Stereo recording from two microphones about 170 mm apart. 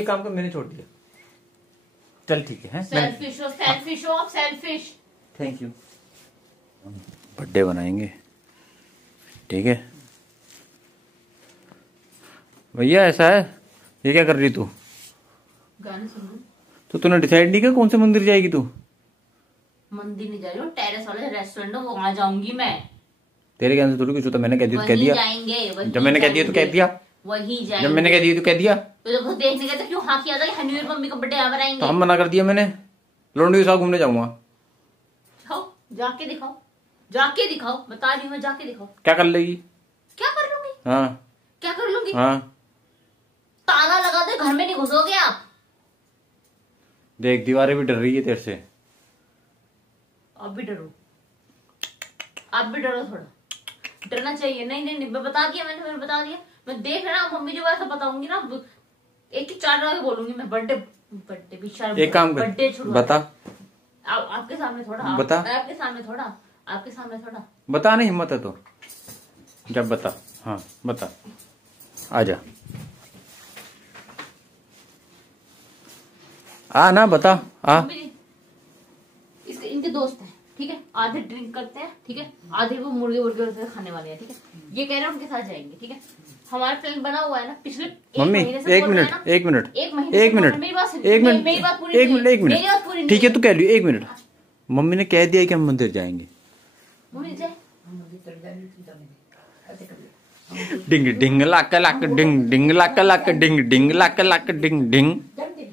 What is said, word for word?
काम को मैंने छोड़ दिया। चल ठीक है। सेल्फिश हो, सेल्फिश हो, सेल्फिश। Thank you. बर्थडे बनाएंगे, ठीक है भैया। ऐसा है, ये क्या कर रही तू? गाने सुनो। तो तूने डिसाइड नहीं किया कौन से मंदिर जाएगी तू? मंदिर नहीं जा रही हूँ, टेरेस वाले रेस्टोरेंट है वहां जाऊंगी मैं। तेरे कहने से थोड़ी कुछ होता, मैंने कह दिया तो कह दिया। जाएंगे जब मैंने कह दिया तो कह दिया, वही जाएंगे जब मैंने कह दिया तो कह दिया। तो देखने गए तो क्यों हाँ किया था कि हनी और मम्मी का बर्थडे यहाँ बनाएंगे? तो हम मना कर दिया मैंने, लौंडे के साथ घूमने जाऊंगा। जाके दिखाओ, जाके दिखाओ, बता रही हूँ मैं, जाके दिखाओ। क्या कर लेगी? क्या कर लूंगी? हाँ क्या कर लूंगी? हाँ ताला लगा दे, घर में नहीं घुसोगे आप। देख दीवारें भी डर रही है तेरे से। आप भी डरो, आप भी डरो, थोड़ा डरना चाहिए। नहीं नहीं नहीं मैं बता दिया, मैंने मैंने बता दिया। मैं देख रहा हूँ मम्मी जो ऐसा बताऊंगी ना, एक की चार लगा के बोलूंगी मैं। बर्थडे बर्थडे भी शायद एक काम कर, बर्थडे छोड़ो बता। आ, आपके सामने थोड़ा बता, आपके सामने थोड़ा, आपके सामने थोड़ा बता। नहीं हिम्मत है तो जब बता। हाँ बता, आजा आ ना बता। आ इसके इनके दोस्त हैं, ठीक है, आधे ड्रिंक करते हैं, ठीक है, आधे वो मुर्गे मुर्गे खाने वाले हैं, ठीक है। ये कह रहे हैं उनके साथ जाएंगे, ठीक है। हमारा प्लान बना हुआ है ना पिछले मम्मी एक मिनट एक मिनट एक मिनट एक मिनट एक मिनट मेरी बात एक मिनट मेरी बात पूरी एक मिनट एक मिनट ठीक है तू कह रही एक मिनट। मम्मी ने कह दिया कि हम मंदिर जाएंगे। डिंग डिंग लाक लाक डिंग डिंग लाक लाक डिंग डिंग लाक लाक डिंग डिंग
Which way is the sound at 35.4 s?
10° right (ahead or behind).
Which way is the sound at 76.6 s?
15° right (ahead or behind).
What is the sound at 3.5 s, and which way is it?
A man's voice, 10° right (ahead or behind).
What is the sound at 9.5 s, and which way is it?
A man's voice, 10° right (ahead or behind).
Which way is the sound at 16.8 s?
10° right (ahead or behind).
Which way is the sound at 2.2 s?
15° left (ahead or behind).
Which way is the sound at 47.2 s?
10° right (ahead or behind).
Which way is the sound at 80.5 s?
20° right (ahead or behind).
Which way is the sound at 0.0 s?
10° left (ahead or behind).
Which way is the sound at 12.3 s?
10° right (ahead or behind).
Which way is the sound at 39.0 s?
10° right (ahead or behind).